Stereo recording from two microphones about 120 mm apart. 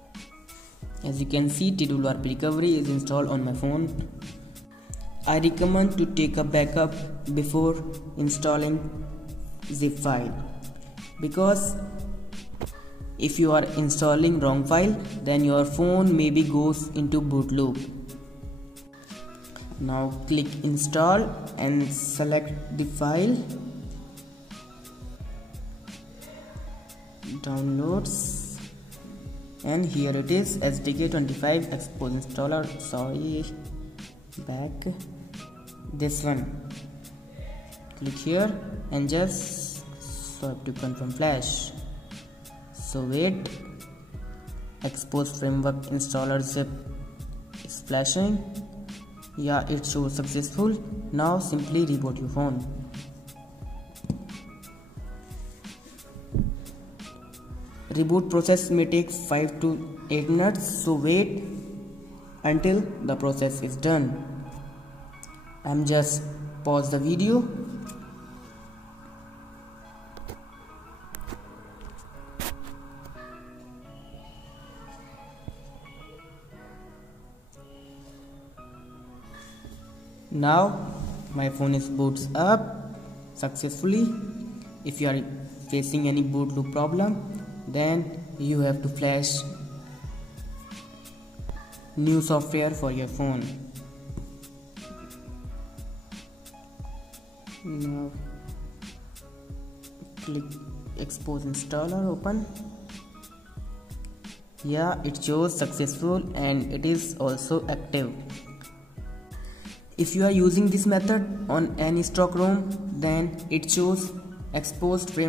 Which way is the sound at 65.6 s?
30° left (ahead or behind).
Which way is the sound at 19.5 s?
45° left (ahead or behind).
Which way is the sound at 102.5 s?
Centre (ahead or behind).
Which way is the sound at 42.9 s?
30° left (ahead or behind).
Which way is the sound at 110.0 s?
35° left (ahead or behind).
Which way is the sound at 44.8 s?
30° left (ahead or behind).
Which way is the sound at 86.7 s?
60° left (ahead or behind).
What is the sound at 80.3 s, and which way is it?
A man's voice, 45° left (ahead or behind).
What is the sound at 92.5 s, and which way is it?
Speech, 50° left (ahead or behind).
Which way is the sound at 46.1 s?
30° left (ahead or behind).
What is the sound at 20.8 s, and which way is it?
Speech, 35° left (ahead or behind).